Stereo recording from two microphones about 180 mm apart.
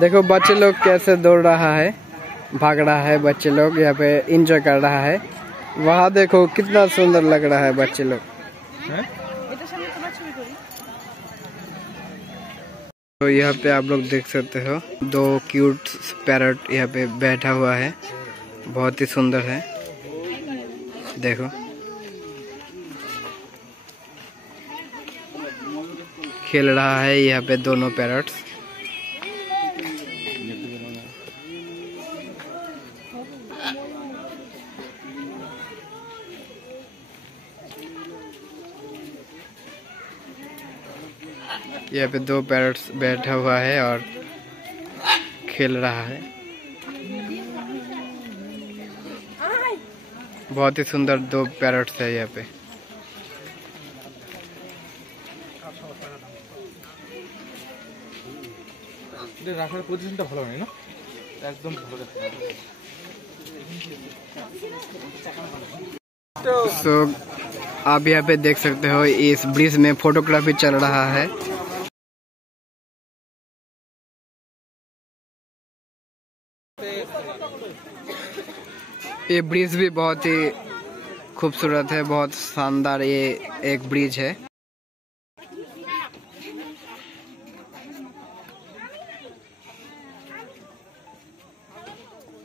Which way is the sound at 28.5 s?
55° right (ahead or behind).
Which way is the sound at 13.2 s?
5° left (ahead or behind).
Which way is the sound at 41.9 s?
Centre (ahead or behind).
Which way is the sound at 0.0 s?
10° right (ahead or behind).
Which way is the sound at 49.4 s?
35° left (ahead or behind).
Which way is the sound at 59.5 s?
60° left (ahead or behind).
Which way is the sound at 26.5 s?
5° right (ahead or behind).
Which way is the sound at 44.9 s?
5° right (ahead or behind).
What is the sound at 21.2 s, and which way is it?
Speech, centre (ahead or behind).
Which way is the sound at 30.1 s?
50° right (ahead or behind).